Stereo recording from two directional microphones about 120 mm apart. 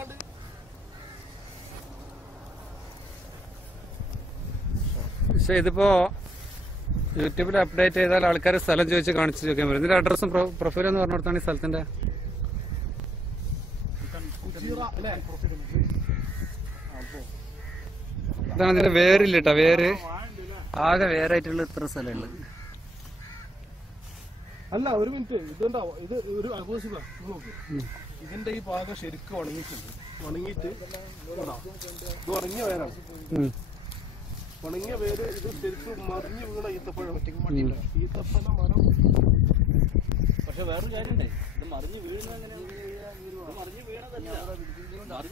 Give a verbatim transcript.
പക്ഷെ ഇതിപ്പോ യൂട്യൂബിൽ അപ്ഡേറ്റ് ചെയ്താൽ ആൾക്കാർ സ്ഥലം ചോദിച്ച് കാണിച്ചു നോക്കാൻ പറ്റും. ഇതിന്റെ അഡ്രസ്സും പ്രൊഫൈലും എന്ന് പറഞ്ഞു കൊടുത്താണ് ഈ സ്ഥലത്തിന്റെ. ഇതാണ് ഇതിന്റെ വേരില്ല കേട്ടോ, വേര് ആകെ വേറായിട്ടുള്ള ഇത്ര സ്ഥലമുള്ളത്. അല്ല ഒരു മിനിറ്റ്, ഇതുണ്ടാവും, ഇത് ഒരു ആഘോഷിക്ക നോക്ക്. ഇതിന്റെ ഈ ഭാഗം ശരിക്കും ഉണങ്ങിയിട്ടുണ്ട്. ഉണങ്ങിയിട്ട് ഇത് ഉണങ്ങിയ വേരാണ്. ഉണങ്ങിയ വേര് ഇത് ശരിക്കും മറിഞ്ഞു വീണ ഈത്തപ്പഴം. ഈത്തപ്പഴ മരം. പക്ഷെ വേറൊരു കാര്യമുണ്ടേ, ഇത് മറിഞ്ഞു വീഴുന്നത് എങ്ങനെയാണ്? മറിഞ്ഞു വീണതല്ല,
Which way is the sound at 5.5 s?
5° left (ahead or behind).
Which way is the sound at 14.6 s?
40° right (ahead or behind).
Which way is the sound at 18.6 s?
Centre (ahead or behind).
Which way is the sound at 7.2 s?
5° left (ahead or behind).